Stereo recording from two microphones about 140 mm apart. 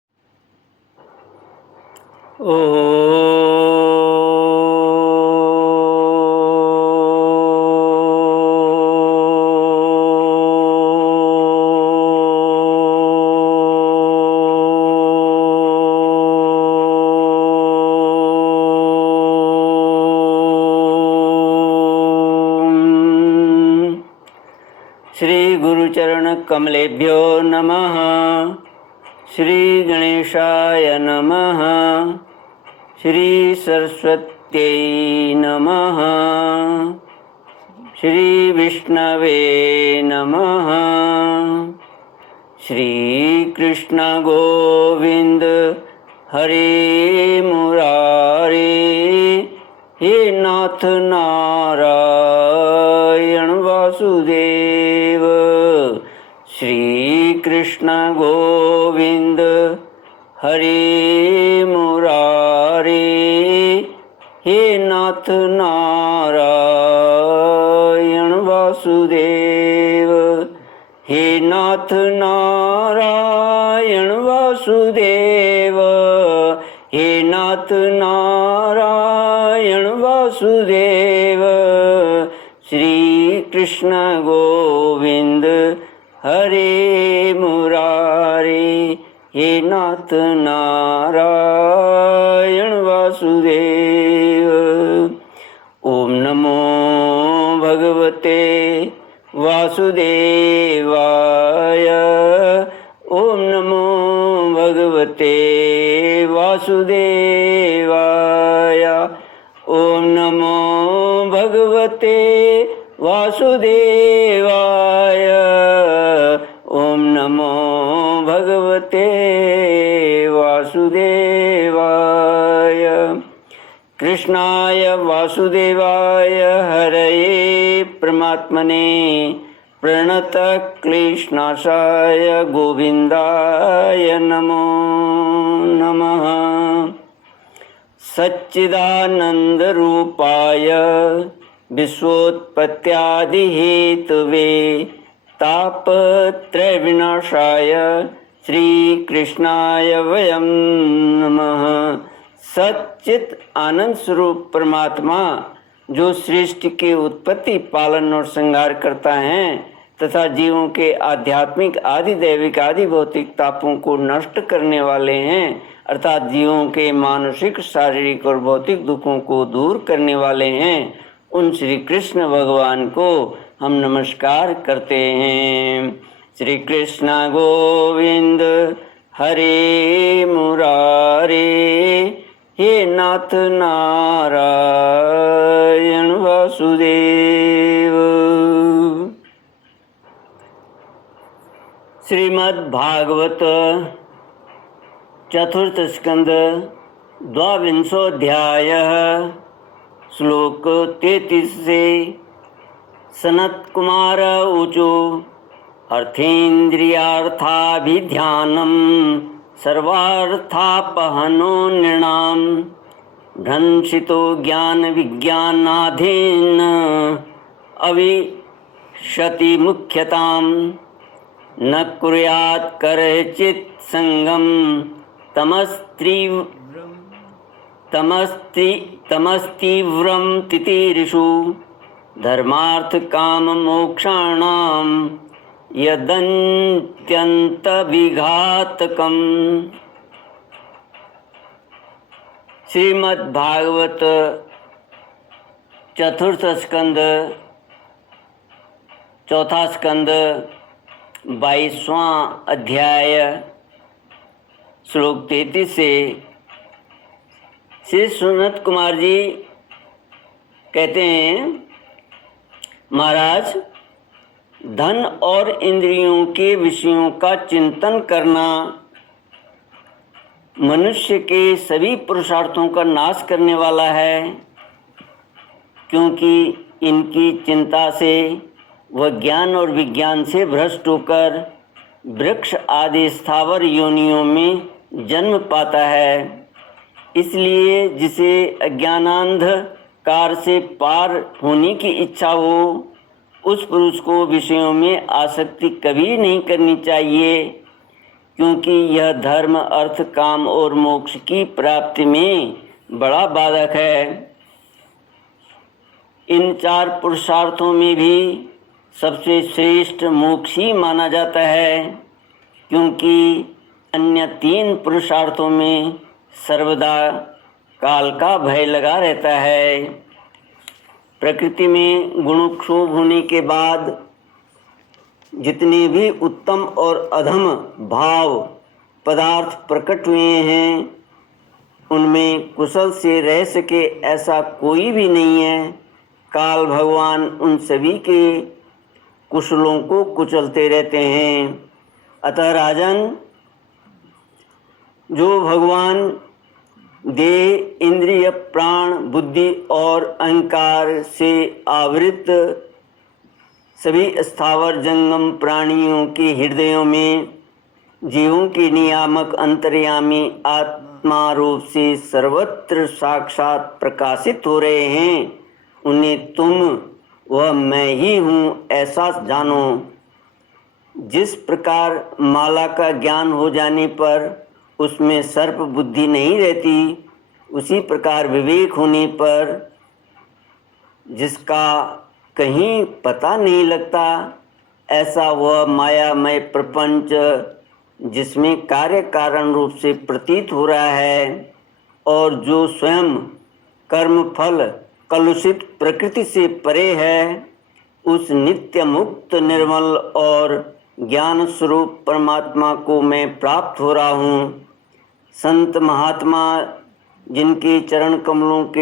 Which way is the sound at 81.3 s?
35° left (ahead or behind).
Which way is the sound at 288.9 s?
40° left (ahead or behind).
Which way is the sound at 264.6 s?
40° left (ahead or behind).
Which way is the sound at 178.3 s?
30° left (ahead or behind).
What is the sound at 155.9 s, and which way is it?
Mantra, 40° left (ahead or behind).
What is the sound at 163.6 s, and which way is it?
Speech, 40° left (ahead or behind).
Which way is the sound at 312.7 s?
40° left (ahead or behind).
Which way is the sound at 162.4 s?
40° left (ahead or behind).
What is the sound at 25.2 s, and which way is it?
Mantra, 30° left (ahead or behind).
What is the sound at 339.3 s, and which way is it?
Speech, 40° left (ahead or behind).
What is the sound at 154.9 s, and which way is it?
Speech, 25° left (ahead or behind).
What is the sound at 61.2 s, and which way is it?
Mantra, 35° left (ahead or behind).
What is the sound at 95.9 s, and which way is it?
Mantra, 40° left (ahead or behind).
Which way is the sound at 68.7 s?
25° left (ahead or behind).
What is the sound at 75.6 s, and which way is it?
Mantra, 40° left (ahead or behind).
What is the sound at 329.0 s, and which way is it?
A man's voice, 25° left (ahead or behind).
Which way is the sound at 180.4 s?
45° left (ahead or behind).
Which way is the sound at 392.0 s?
40° left (ahead or behind).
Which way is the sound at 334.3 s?
35° left (ahead or behind).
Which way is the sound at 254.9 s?
40° left (ahead or behind).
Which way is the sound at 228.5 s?
40° left (ahead or behind).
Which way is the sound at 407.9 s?
35° left (ahead or behind).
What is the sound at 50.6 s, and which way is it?
Mantra, 35° left (ahead or behind).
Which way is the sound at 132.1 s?
45° left (ahead or behind).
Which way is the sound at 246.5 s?
30° left (ahead or behind).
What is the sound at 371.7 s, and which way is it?
A man's voice, 25° left (ahead or behind).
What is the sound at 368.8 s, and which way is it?
A man's voice, 25° left (ahead or behind).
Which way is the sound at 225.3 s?
40° left (ahead or behind).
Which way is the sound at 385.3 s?
40° left (ahead or behind).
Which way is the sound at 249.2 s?
40° left (ahead or behind).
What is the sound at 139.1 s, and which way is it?
Mantra, 40° left (ahead or behind).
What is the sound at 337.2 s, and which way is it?
A man's voice, 35° left (ahead or behind).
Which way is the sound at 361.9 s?
25° left (ahead or behind).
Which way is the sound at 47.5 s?
25° left (ahead or behind).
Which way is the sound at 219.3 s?
40° left (ahead or behind).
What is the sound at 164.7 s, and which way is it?
A man's voice, 40° left (ahead or behind).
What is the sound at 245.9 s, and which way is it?
A man's voice, 40° left (ahead or behind).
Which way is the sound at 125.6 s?
40° left (ahead or behind).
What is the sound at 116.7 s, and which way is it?
Mantra, 40° left (ahead or behind).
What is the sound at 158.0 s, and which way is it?
Mantra, 35° left (ahead or behind).